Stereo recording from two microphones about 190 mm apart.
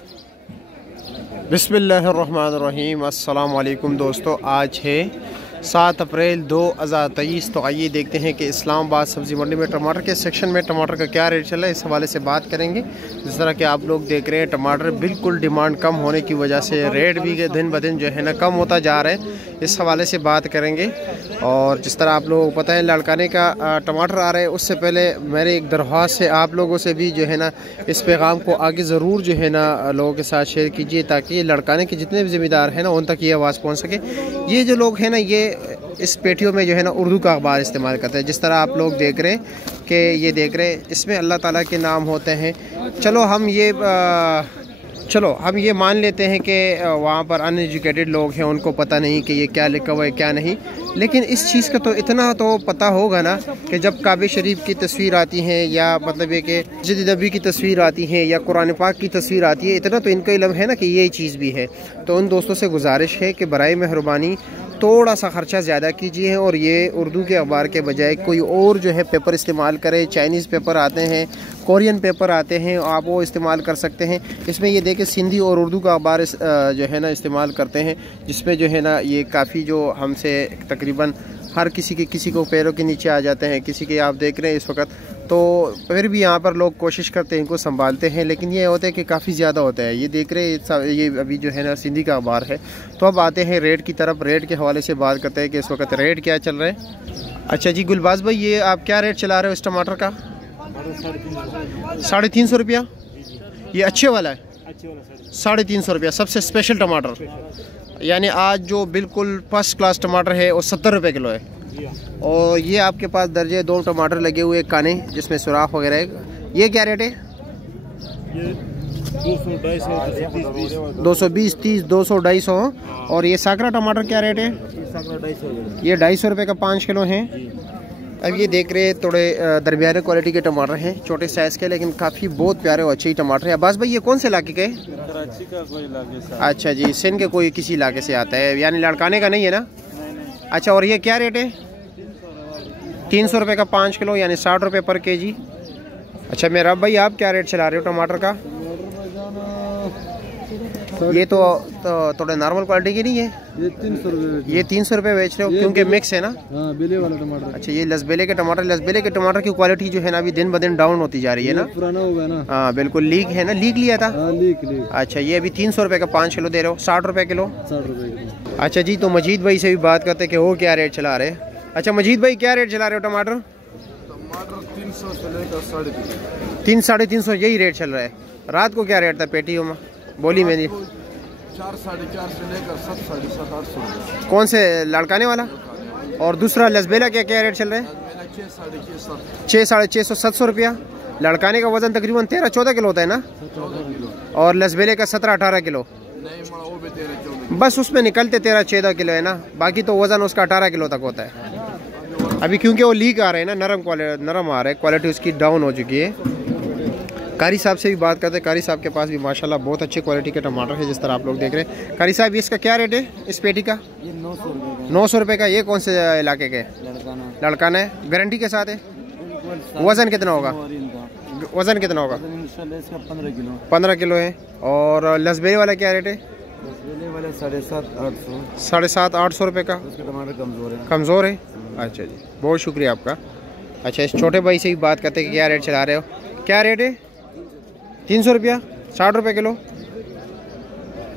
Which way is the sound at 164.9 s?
10° right (ahead or behind).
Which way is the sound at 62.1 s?
25° right (ahead or behind).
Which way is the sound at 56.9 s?
Centre (ahead or behind).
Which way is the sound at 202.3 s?
5° right (ahead or behind).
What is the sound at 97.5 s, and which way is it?
Speech, 5° left (ahead or behind).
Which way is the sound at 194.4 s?
15° right (ahead or behind).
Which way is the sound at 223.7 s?
10° right (ahead or behind).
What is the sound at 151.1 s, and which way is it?
Speech, 15° right (ahead or behind).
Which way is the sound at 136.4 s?
20° right (ahead or behind).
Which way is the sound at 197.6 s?
10° right (ahead or behind).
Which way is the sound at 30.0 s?
25° right (ahead or behind).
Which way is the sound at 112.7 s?
5° right (ahead or behind).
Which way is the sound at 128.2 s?
Centre (ahead or behind).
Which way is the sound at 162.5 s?
15° right (ahead or behind).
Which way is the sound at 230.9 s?
10° right (ahead or behind).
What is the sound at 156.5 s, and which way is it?
Speech, 65° left (ahead or behind).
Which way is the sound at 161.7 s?
60° left (ahead or behind).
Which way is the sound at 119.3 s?
55° left (ahead or behind).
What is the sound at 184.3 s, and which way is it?
Speech, 20° right (ahead or behind).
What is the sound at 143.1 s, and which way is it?
Speech, 10° right (ahead or behind).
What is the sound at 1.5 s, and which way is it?
A man's voice, 10° left (ahead or behind).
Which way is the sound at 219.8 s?
20° right (ahead or behind).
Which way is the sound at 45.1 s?
10° right (ahead or behind).